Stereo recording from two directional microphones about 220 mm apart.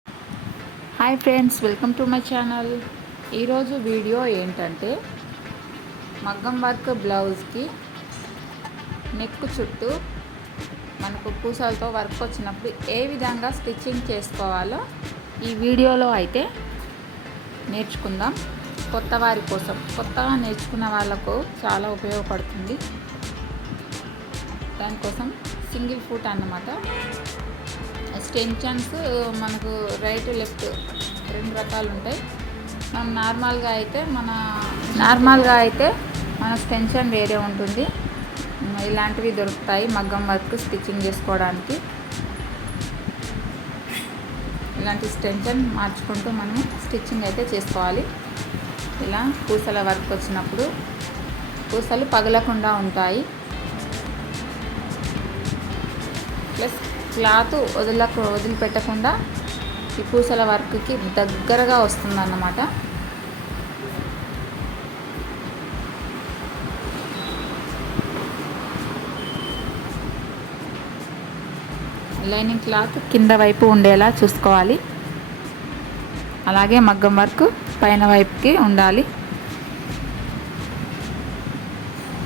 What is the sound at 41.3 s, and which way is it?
A woman's voice, 15° right (ahead or behind).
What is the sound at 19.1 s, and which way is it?
Speech, 20° right (ahead or behind).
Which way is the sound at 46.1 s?
Centre (ahead or behind).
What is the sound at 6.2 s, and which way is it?
A woman's voice, 15° right (ahead or behind).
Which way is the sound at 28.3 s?
20° right (ahead or behind).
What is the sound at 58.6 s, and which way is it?
A woman's voice, 15° right (ahead or behind).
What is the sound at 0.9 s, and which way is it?
Speech, 40° right (ahead or behind).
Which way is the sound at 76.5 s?
35° right (ahead or behind).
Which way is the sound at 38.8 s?
10° right (ahead or behind).